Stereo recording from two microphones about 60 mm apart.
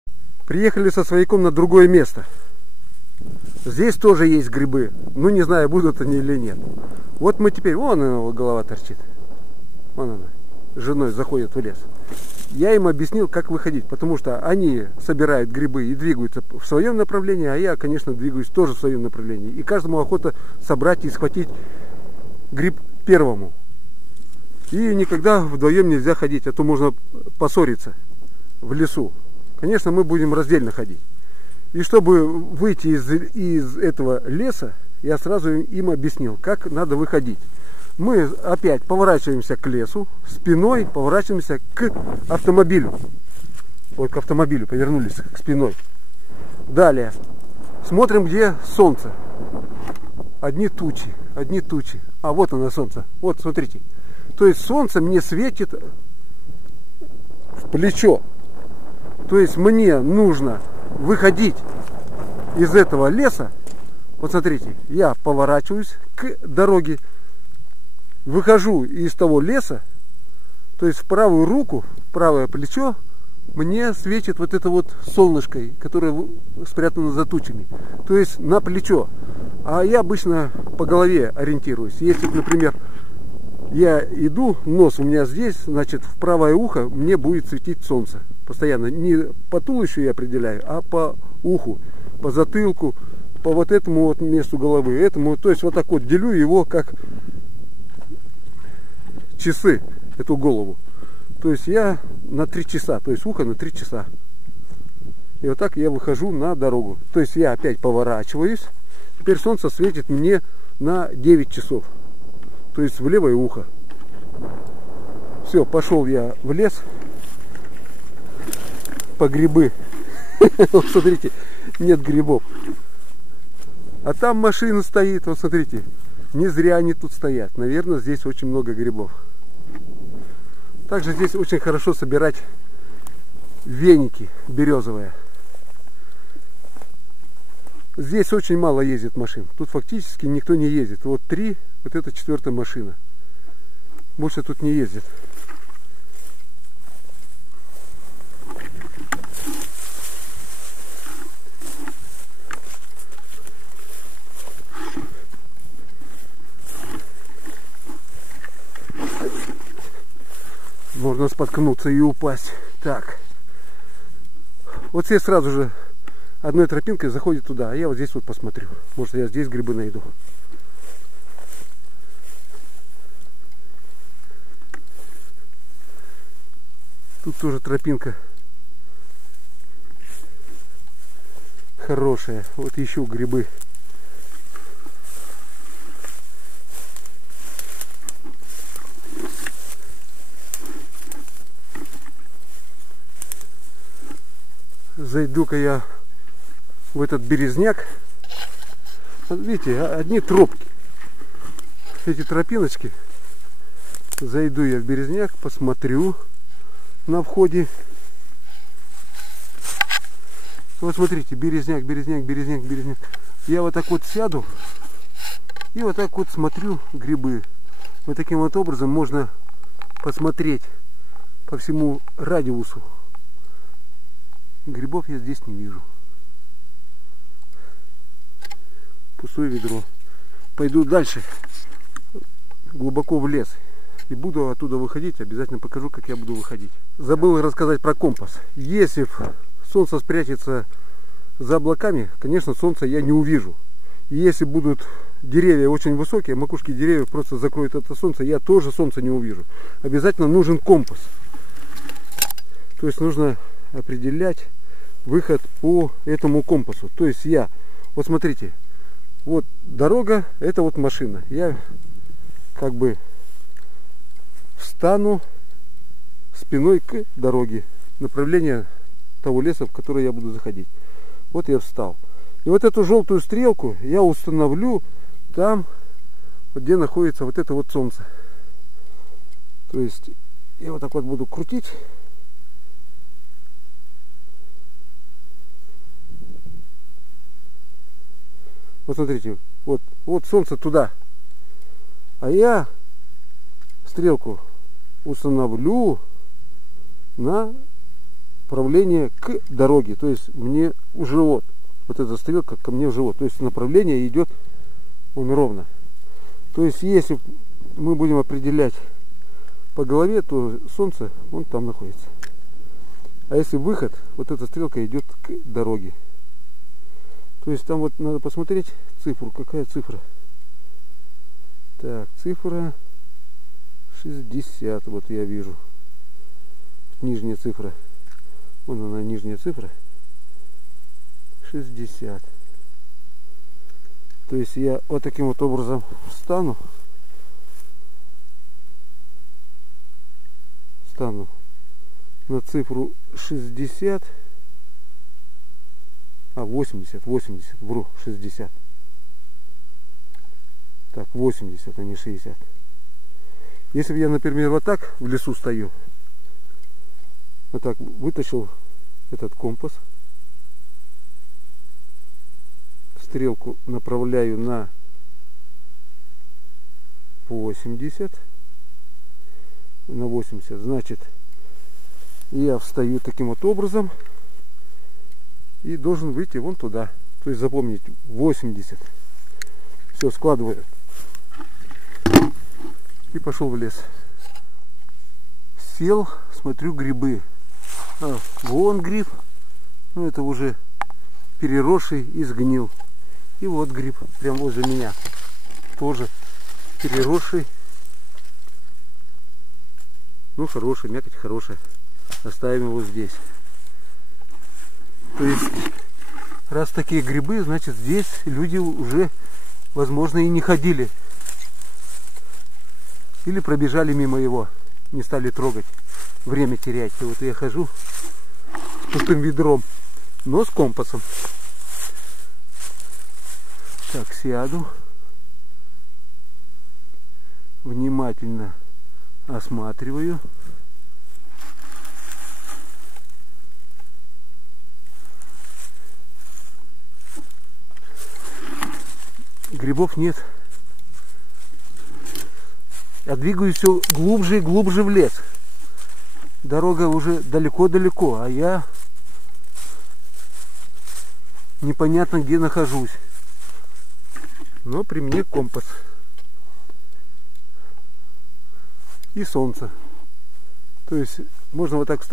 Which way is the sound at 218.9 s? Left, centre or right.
Right.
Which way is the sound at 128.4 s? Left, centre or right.
Centre.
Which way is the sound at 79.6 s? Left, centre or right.
Right.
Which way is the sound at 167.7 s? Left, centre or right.
Centre.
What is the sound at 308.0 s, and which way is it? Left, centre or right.
Speech, right.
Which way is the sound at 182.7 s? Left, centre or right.
Right.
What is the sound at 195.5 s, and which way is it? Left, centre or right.
Speech, right.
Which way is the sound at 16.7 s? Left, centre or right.
Centre.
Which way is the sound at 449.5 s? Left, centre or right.
Centre.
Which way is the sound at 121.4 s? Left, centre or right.
Right.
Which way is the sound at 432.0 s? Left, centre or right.
Right.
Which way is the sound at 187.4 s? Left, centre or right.
Right.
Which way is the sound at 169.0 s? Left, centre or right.
Right.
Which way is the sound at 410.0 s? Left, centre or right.
Right.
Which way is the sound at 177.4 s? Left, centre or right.
Right.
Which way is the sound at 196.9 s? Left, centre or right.
Centre.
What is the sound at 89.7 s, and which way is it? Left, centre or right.
Speech, right.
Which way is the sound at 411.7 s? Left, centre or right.
Centre.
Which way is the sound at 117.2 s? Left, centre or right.
Right.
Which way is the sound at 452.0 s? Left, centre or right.
Right.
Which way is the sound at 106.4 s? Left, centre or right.
Right.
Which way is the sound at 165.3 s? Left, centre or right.
Right.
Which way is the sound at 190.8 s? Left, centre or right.
Centre.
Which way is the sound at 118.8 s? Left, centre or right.
Right.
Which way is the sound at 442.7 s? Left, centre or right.
Right.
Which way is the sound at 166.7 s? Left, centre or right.
Right.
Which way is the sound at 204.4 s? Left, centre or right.
Right.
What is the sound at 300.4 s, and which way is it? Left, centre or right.
Speech, right.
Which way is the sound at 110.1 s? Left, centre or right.
Centre.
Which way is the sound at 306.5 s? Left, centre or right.
Right.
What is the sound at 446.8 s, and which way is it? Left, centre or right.
Speech, right.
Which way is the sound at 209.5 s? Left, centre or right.
Centre.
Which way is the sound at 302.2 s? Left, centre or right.
Right.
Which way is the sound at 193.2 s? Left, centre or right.
Centre.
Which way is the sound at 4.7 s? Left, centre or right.
Right.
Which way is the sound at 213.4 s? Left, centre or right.
Right.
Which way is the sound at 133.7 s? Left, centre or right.
Right.